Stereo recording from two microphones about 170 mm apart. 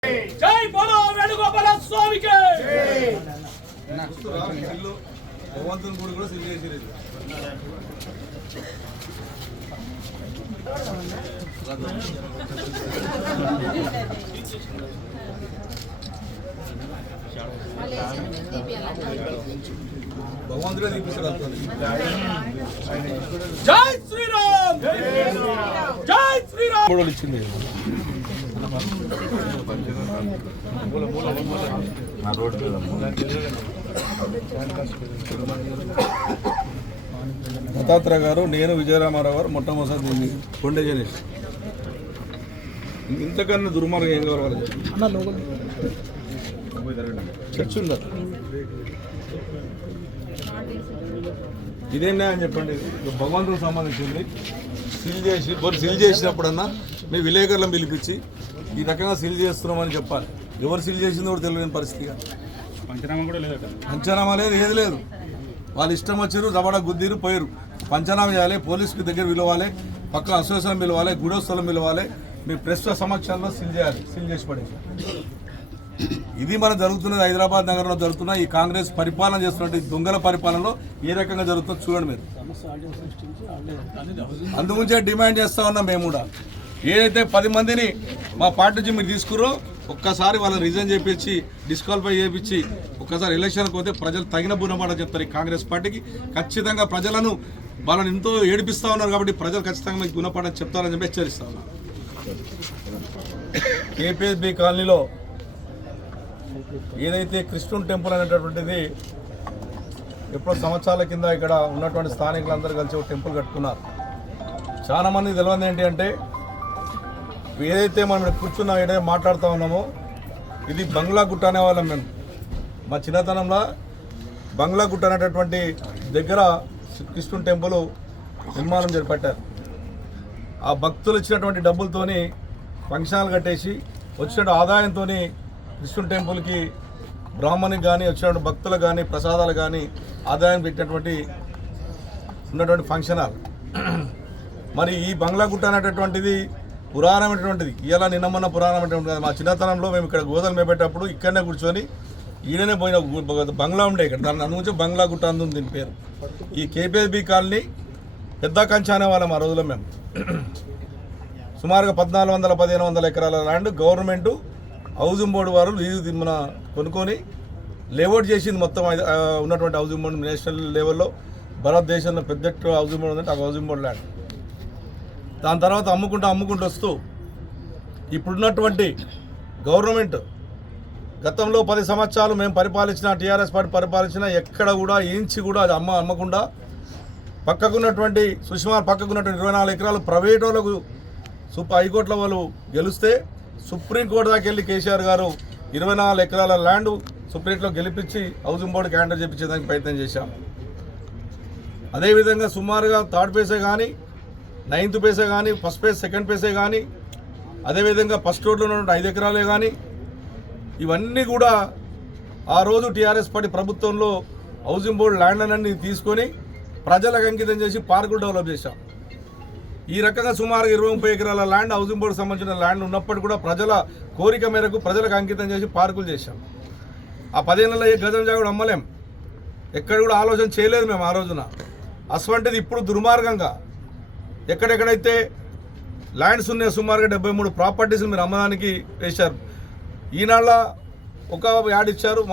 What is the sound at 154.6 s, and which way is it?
A man's voice, 35° left (ahead or behind).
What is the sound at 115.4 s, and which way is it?
Speech, 25° left (ahead or behind).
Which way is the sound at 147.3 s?
10° left (ahead or behind).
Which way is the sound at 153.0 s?
5° right (ahead or behind).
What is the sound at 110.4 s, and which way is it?
Speech, 20° left (ahead or behind).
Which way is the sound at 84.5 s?
20° left (ahead or behind).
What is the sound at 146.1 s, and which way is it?
A man's voice, 30° left (ahead or behind).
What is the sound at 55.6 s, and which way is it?
A man's voice, 10° left (ahead or behind).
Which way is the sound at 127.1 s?
25° left (ahead or behind).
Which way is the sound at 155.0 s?
10° left (ahead or behind).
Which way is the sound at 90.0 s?
Centre (ahead or behind).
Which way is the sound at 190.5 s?
30° left (ahead or behind).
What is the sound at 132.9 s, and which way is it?
A man's voice, 25° left (ahead or behind).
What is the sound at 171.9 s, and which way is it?
A man's voice, 30° left (ahead or behind).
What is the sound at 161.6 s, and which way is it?
A man's voice, 5° left (ahead or behind).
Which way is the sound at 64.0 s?
15° left (ahead or behind).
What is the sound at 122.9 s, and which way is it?
Speech, 20° left (ahead or behind).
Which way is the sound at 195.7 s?
35° left (ahead or behind).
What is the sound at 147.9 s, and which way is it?
Speech, 30° left (ahead or behind).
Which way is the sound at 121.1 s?
5° left (ahead or behind).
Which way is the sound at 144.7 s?
30° left (ahead or behind).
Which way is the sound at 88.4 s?
5° left (ahead or behind).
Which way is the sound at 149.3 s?
25° left (ahead or behind).